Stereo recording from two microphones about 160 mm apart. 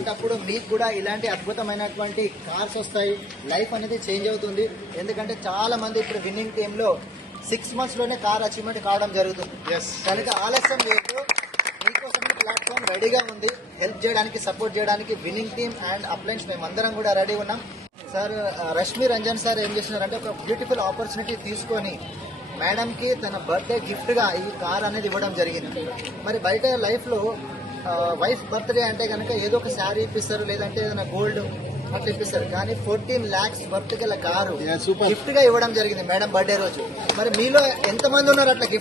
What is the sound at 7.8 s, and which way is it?
A man's voice, 20° right (ahead or behind).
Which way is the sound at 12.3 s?
75° right (ahead or behind).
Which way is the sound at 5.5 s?
10° right (ahead or behind).